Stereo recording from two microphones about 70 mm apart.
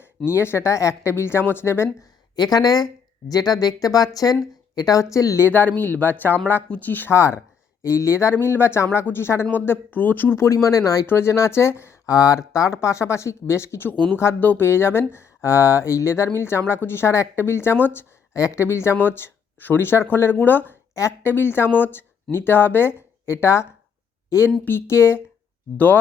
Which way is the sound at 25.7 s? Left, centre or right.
Left.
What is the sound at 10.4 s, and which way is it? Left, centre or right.
Speech, left.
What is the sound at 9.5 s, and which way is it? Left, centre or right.
Speech, left.